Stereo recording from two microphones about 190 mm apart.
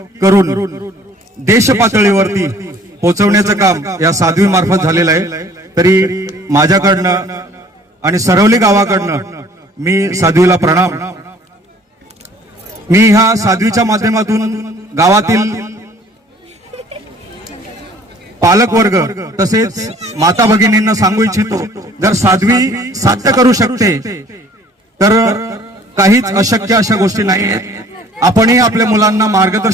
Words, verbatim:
करून देश पातळीवरती पोहोचवण्याचं काम या साध्वी मार्फत झालेलं आहे। तरी माझ्याकडनं आणि सरवली गावाकडनं मी साध्वीला प्रणाम। मी ह्या साध्वीच्या माध्यमातून गावातील पालकवर्ग तसेच माता भगिनींना सांगू इच्छितो, जर साध्वी साध्य करू शकते तर काहीच अशक्य अशा गोष्टी नाही आहेत। आपणही आपल्या मुलांना मार्गदर्शन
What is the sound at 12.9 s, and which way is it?
A man's voice, 15° right (ahead or behind).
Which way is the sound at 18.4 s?
15° right (ahead or behind).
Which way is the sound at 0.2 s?
15° right (ahead or behind).